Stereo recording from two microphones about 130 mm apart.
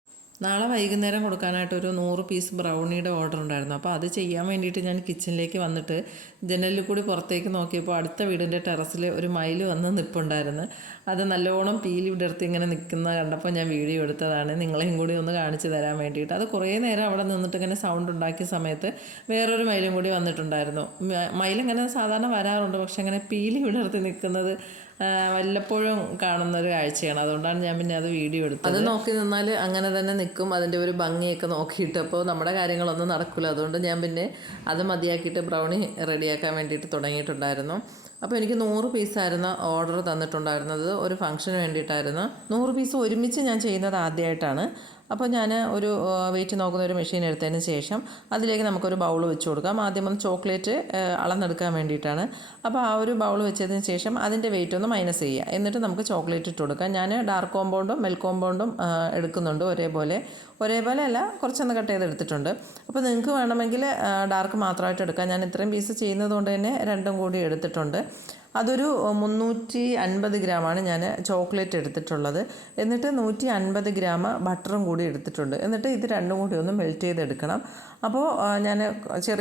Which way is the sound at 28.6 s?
35° right (ahead or behind).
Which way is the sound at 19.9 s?
70° right (ahead or behind).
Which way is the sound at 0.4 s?
85° right.